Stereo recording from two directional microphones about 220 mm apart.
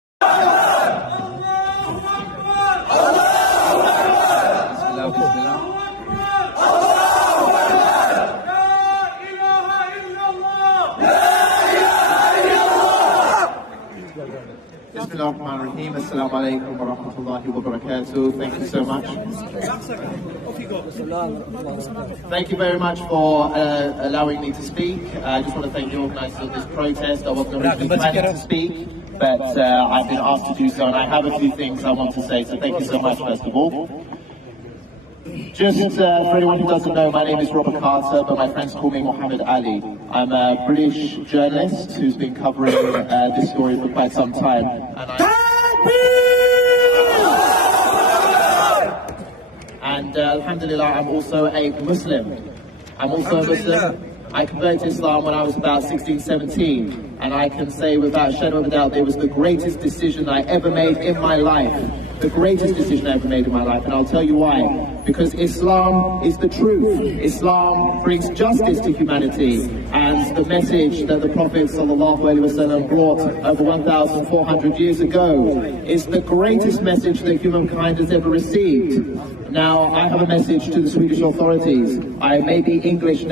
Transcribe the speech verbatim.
Bismillahirrahmanirrahim. Assalamu alaikum wa rahmatullahi wa barakatuh. Thank you so much. Thank you very much for uh, allowing me to speak. I just want to thank the organisers of this protest. I wasn't originally planning to speak, but uh, I've been asked to do so, and I have a few things I want to say, so thank you so much, first of all. Just uh, for anyone who doesn't know, my name is Robert Carter, but my friends call me Muhammad Ali. I'm a British journalist who's been covering uh, this story for quite some time. And, I... and uh, alhamdulillah, I'm also a Muslim. I'm also a Muslim. I converted to Islam when I was about sixteen, seventeen, and I can say without a shadow of a doubt, it was the greatest decision I ever made in my life. The greatest decision I ever made in my life, and I'll tell you why. Because Islam is the truth. Islam brings justice to humanity, and the message that the Prophet ﷺ brought over one thousand four hundred years ago is the greatest message that humankind has ever received. Now, I have a message to the Swedish authorities. I may be English now.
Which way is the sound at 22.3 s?
Centre (ahead or behind).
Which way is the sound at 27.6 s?
40° left (ahead or behind).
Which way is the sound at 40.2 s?
35° right (ahead or behind).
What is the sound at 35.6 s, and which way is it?
A man's voice, 35° right (ahead or behind).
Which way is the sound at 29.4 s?
30° right (ahead or behind).